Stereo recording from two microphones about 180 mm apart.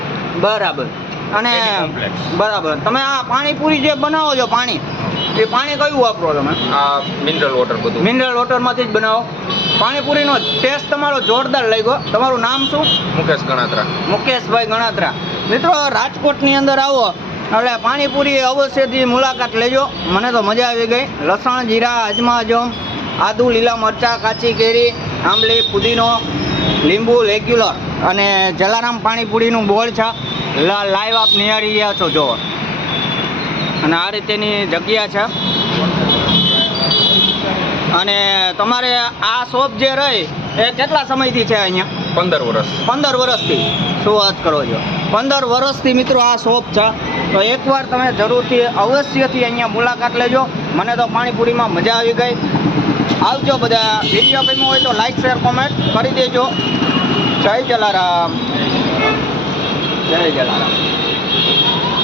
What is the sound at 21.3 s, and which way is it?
Speech, 5° right (ahead or behind).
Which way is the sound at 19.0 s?
Centre (ahead or behind).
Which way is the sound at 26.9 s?
15° right (ahead or behind).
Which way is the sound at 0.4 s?
15° right (ahead or behind).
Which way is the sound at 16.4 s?
25° right (ahead or behind).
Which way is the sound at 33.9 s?
Centre (ahead or behind).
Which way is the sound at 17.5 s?
10° right (ahead or behind).